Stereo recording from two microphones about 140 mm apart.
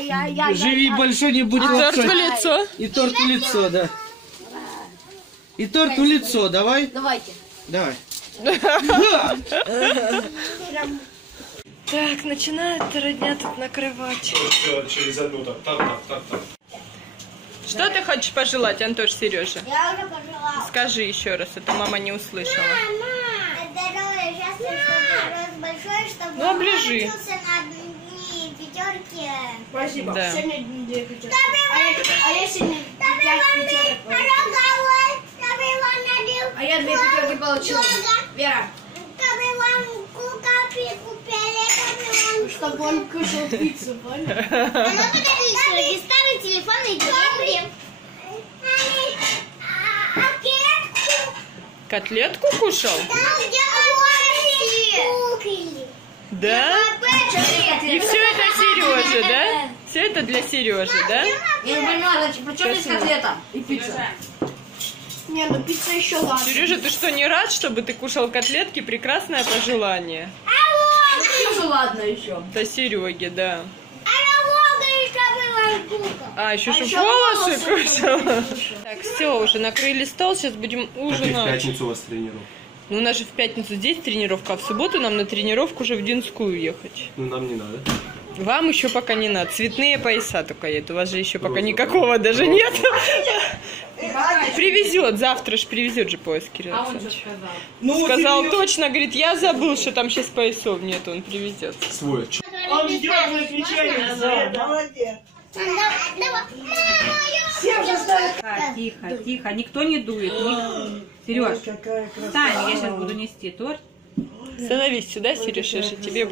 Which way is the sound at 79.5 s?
10° left (ahead or behind).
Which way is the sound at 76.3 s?
15° left (ahead or behind).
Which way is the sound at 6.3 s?
90° left.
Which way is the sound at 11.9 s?
15° left (ahead or behind).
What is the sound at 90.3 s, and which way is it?
Speech, 10° left (ahead or behind).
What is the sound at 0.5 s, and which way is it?
A man's voice, 90° left.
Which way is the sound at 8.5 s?
20° left (ahead or behind).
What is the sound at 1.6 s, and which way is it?
A woman's voice, 30° left (ahead or behind).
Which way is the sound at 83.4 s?
5° left (ahead or behind).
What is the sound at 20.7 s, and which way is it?
Speech, 10° left (ahead or behind).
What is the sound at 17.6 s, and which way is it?
Speech, 10° left (ahead or behind).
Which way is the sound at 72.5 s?
10° left (ahead or behind).